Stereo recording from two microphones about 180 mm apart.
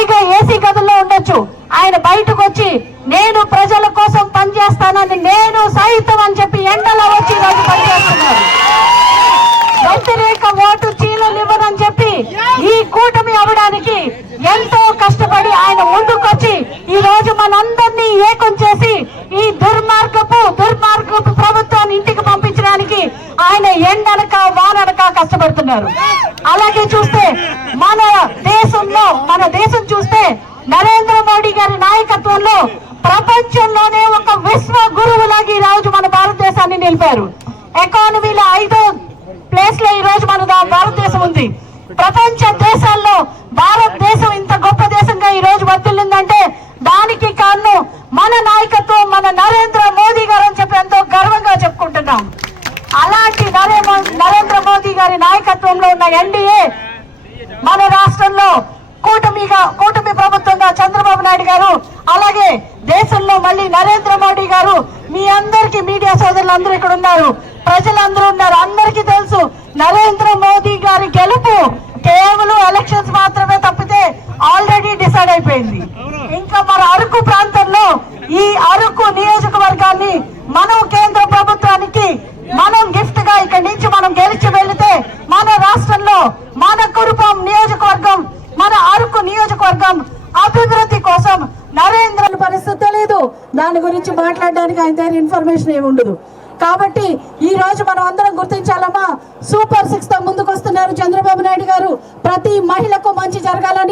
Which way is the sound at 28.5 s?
15° left (ahead or behind).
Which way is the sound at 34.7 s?
15° left (ahead or behind).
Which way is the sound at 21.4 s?
15° left (ahead or behind).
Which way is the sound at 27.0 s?
50° left (ahead or behind).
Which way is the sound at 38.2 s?
15° left (ahead or behind).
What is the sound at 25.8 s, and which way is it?
Speech, 55° left (ahead or behind).